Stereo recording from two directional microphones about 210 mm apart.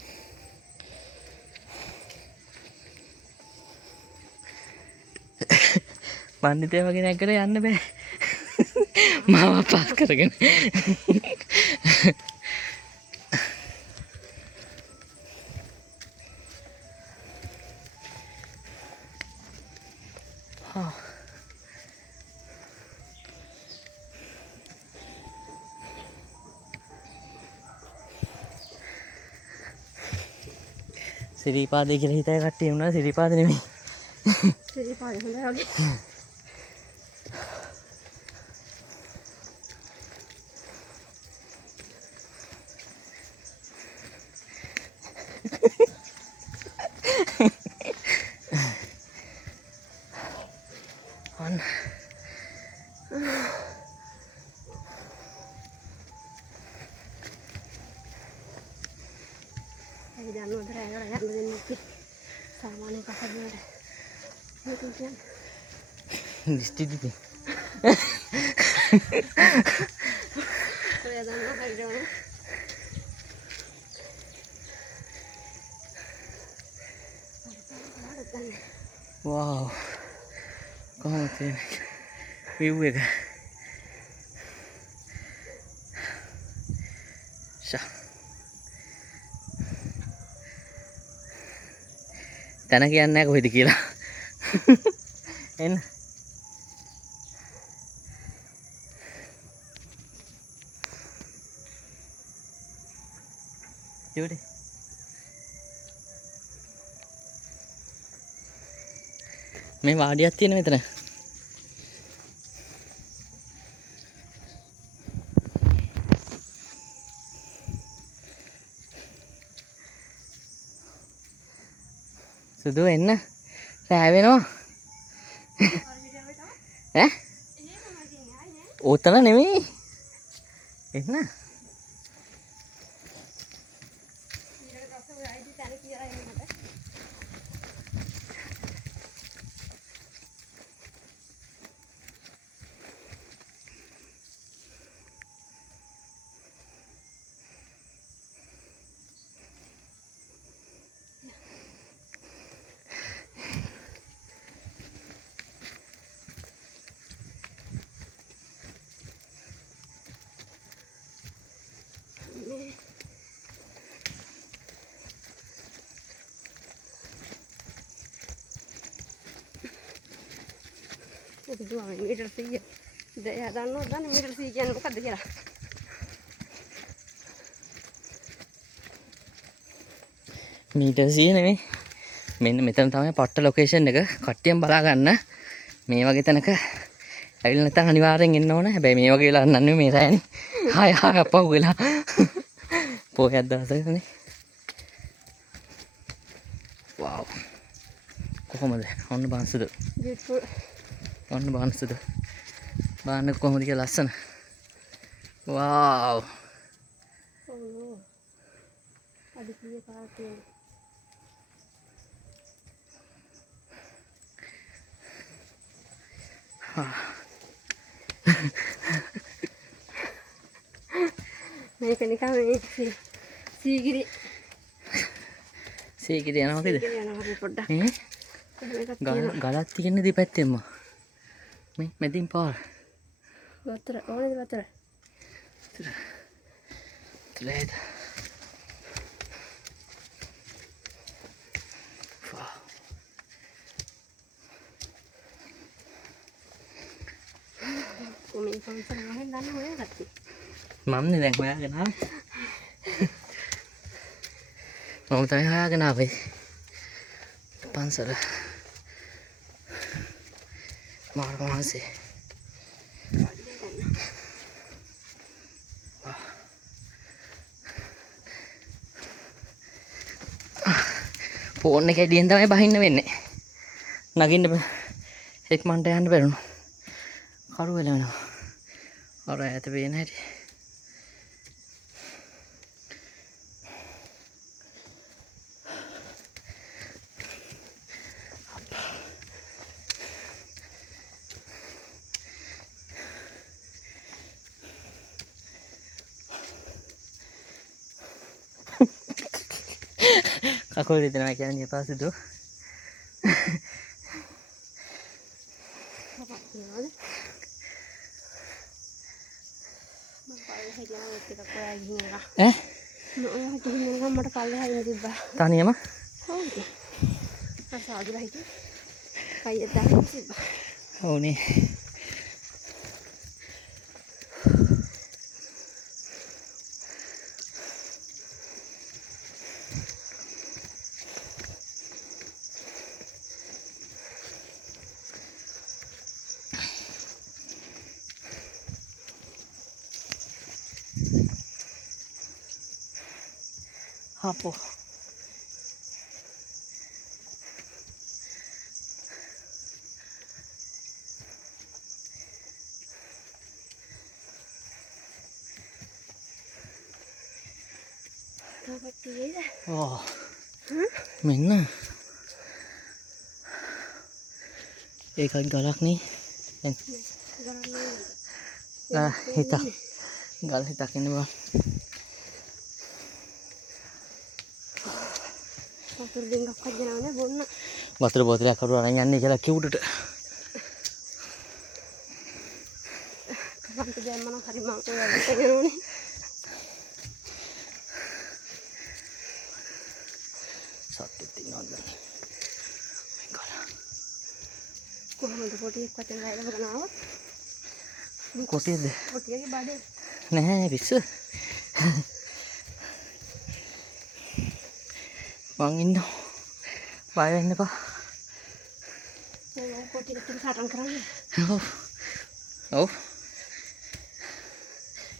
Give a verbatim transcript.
පණ්ඩිතය වගේ නැග්ගට යන්න බෑ. මාව පාස් කරගෙන. සිරිපාදේ කියලා හිතයි කට්ටිය වුණා සිරිපාද නෙමෙයි. සිරිපාද හොඳයි වගේ. on dan udah rela ya dengan mungkin sama nih kakaknya ada itu kan mesti di kelihatan apa itu wow kau sih view ya sah තන කියන්නේ නැහැ කොහෙද කියලා එන්න ජෝඩේ මේ වාඩියක් තියෙන මෙතන සුදු එන්න රෑ වෙනවා ඈ ඕතන නෙමෙයි එන්න dua meter sih ya dan no dan meter sih jangan bukan dia lah meter sih නෙමෙයි මෙන්න මෙතන තමයි පට්ට ලොකේෂන් එක කට්ටියම බලා ගන්න මේ වගේ තැනක ඇවිල්ලා නැත්නම් අනිවාර්යෙන් එන්න ඕන හැබැයි මේ වගේ වෙලා නන්නේ මේ රෑනේ හාය හාය අපව වෙලා පොයක් දවසකනේ wow කොහොමද ඔන්න බාන්සුද beautiful ඔන්න බානසුද බාන්න කොහොමද කියලා ලස්සන wow அதுக்குள்ளே காட்டு මේක නිකන් මේ සීගිරි සීගිරි යනවා වගේද? යනවා පොඩ්ඩක්. ඈ ගලක් තියෙන දෙපැත්තෙම මේ මැදින් පාර. වතර ඕනේද වතර? වතර. තුලේද. කොමින් පන්සල් වහෙන් ගන්න ඕනේ නැත්තේ. මම්නේ දැන් හොයාගෙන ආවේ. මම තමයි හොයාගෙන ආවේ. පන්සල. මාර්ග වහන්සේ. ෆෝන් එක ඇඩියෙන් තමයි බහින්න වෙන්නේ. නගින්න එක්මන්ට යන්න බැරුණා. කරු වෙලා යනවා. අර ඈත පේන හැටි. කකුල් දෙනවා කියන්නේ පාසුදු. ඈ නෝ හිටින්න නම් මට පල්ලෙහා ඉන්න තිබ්බා. තනියම? ඔව්. අසාදුලා හිටියේ. කයිය දාන්න තිබ්බා. ඕනේ. Hapo. Oh. Mình nè. Đây coi galak nih. Nah, hitak. Galak hitak ini, Bang. වතුර දෙකක් හදනවනේ බොන්න. වතුර බෝතලයක් කරු අරන් යන්නේ කියලා කිව්වට. කවන්ත දැම්ම නම් හරි මං ඔයාලට යනෝනේ. සත්‍යෙත් ඉන්නවද? මම ගාලා. කොහොමද පොටියක් වතෙන් ගාලා ගනවද? කොටියද? කොටියගේ බඩේ. නැහැ පිස්සු. මං ඉන්නවා. බය වෙන්න එපා. මම කොටියට සටන් කරන්නේ. ඔව්. ඔව්.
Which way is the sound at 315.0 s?
Centre (ahead or behind).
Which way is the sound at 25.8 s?
20° left (ahead or behind).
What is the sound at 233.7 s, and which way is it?
Speech, 25° left (ahead or behind).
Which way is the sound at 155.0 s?
55° right (ahead or behind).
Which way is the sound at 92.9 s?
10° left (ahead or behind).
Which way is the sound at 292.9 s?
15° left (ahead or behind).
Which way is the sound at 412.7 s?
10° right (ahead or behind).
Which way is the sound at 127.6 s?
Centre (ahead or behind).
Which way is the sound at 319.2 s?
35° left (ahead or behind).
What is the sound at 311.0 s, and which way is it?
Snake, 25° left (ahead or behind).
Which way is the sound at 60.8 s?
15° left (ahead or behind).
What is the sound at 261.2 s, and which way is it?
Speech, centre (ahead or behind).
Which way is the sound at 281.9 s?
Centre (ahead or behind).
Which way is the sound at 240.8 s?
55° right (ahead or behind).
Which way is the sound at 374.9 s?
15° left (ahead or behind).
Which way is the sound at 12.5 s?
15° left (ahead or behind).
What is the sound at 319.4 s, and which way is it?
Speech, 30° left (ahead or behind).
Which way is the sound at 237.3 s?
10° right (ahead or behind).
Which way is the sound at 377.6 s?
25° left (ahead or behind).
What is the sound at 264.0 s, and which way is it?
Dog, 5° left (ahead or behind).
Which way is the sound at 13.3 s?
20° left (ahead or behind).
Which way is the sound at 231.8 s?
5° right (ahead or behind).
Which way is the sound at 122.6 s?
10° left (ahead or behind).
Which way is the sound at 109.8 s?
25° left (ahead or behind).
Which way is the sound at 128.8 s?
15° left (ahead or behind).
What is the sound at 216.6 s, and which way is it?
Dog, 10° left (ahead or behind).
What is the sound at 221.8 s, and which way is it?
Speech, 10° left (ahead or behind).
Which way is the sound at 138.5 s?
55° right (ahead or behind).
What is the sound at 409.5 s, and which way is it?
Cricket, 40° right (ahead or behind).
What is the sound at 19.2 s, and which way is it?
Walk, centre (ahead or behind).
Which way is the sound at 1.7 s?
25° left (ahead or behind).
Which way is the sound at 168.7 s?
55° right (ahead or behind).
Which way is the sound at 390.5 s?
15° left (ahead or behind).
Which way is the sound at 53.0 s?
15° right (ahead or behind).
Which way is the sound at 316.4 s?
30° left (ahead or behind).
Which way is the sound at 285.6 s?
30° left (ahead or behind).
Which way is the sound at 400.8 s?
15° left (ahead or behind).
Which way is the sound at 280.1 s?
Centre (ahead or behind).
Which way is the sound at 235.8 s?
Centre (ahead or behind).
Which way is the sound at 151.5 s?
Centre (ahead or behind).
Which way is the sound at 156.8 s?
55° right (ahead or behind).